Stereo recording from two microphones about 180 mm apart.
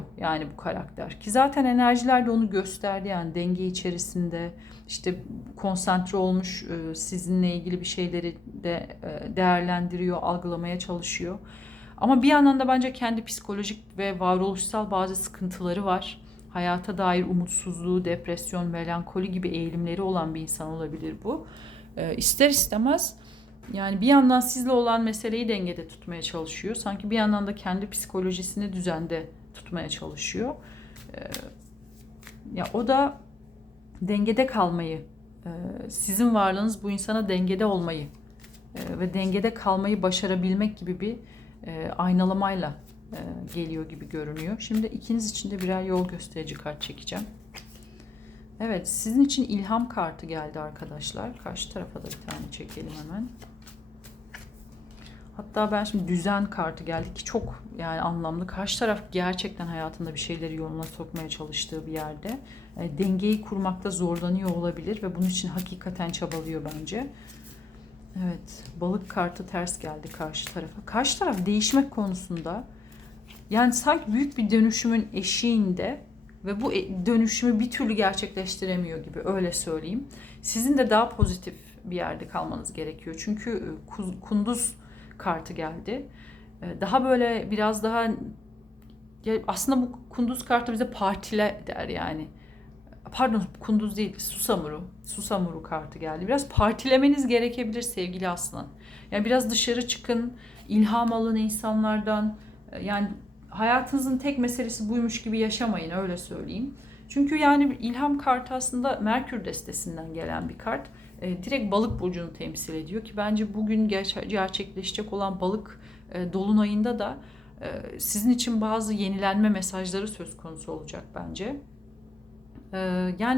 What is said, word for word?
Yani bu karakter. Ki zaten enerjiler de onu gösterdi. Yani denge içerisinde işte konsantre olmuş, sizinle ilgili bir şeyleri de değerlendiriyor, algılamaya çalışıyor. Ama bir yandan da bence kendi psikolojik ve varoluşsal bazı sıkıntıları var. Hayata dair umutsuzluğu, depresyon, melankoli gibi eğilimleri olan bir insan olabilir bu. E, ister istemez yani bir yandan sizle olan meseleyi dengede tutmaya çalışıyor. Sanki bir yandan da kendi psikolojisini düzende tutmaya çalışıyor. E, ya o da dengede kalmayı, e, sizin varlığınız bu insana dengede olmayı e, ve dengede kalmayı başarabilmek gibi bir e, aynalamayla e, geliyor gibi görünüyor. Şimdi ikiniz için de birer yol gösterici kart çekeceğim. Evet, sizin için ilham kartı geldi arkadaşlar. Karşı tarafa da bir tane çekelim hemen. Hatta ben şimdi düzen kartı geldi ki çok yani anlamlı. Karşı taraf gerçekten hayatında bir şeyleri yoluna sokmaya çalıştığı bir yerde e, dengeyi kurmakta zorlanıyor olabilir ve bunun için hakikaten çabalıyor bence. Evet, balık kartı ters geldi karşı tarafa. Karşı taraf değişmek konusunda yani sanki büyük bir dönüşümün eşiğinde ve bu dönüşümü bir türlü gerçekleştiremiyor gibi, öyle söyleyeyim. Sizin de daha pozitif bir yerde kalmanız gerekiyor. Çünkü kunduz kartı geldi. Daha böyle biraz daha aslında bu kunduz kartı bize partile der yani. Pardon, kunduz değil, susamuru. Susamuru kartı geldi. Biraz partilemeniz gerekebilir sevgili aslan. Yani biraz dışarı çıkın, ilham alın insanlardan. Yani hayatınızın tek meselesi buymuş gibi yaşamayın, öyle söyleyeyim. Çünkü yani ilham kartı aslında Merkür destesinden gelen bir kart. E, direkt balık burcunu temsil ediyor ki bence bugün ger- gerçekleşecek olan balık e, dolunayında da e, sizin için bazı yenilenme mesajları söz konusu olacak bence. E, yani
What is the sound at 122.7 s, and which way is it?
A woman's voice, 5° left (ahead or behind).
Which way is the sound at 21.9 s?
40° right (ahead or behind).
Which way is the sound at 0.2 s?
10° left (ahead or behind).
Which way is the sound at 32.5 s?
15° left (ahead or behind).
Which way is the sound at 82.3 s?
10° left (ahead or behind).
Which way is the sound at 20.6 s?
Centre (ahead or behind).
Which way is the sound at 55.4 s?
10° left (ahead or behind).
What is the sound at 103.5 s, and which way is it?
A woman's voice, 10° right (ahead or behind).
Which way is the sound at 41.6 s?
15° left (ahead or behind).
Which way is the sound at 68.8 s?
10° left (ahead or behind).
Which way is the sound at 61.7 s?
10° left (ahead or behind).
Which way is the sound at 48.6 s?
15° left (ahead or behind).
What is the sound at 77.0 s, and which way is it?
A woman's voice, 15° left (ahead or behind).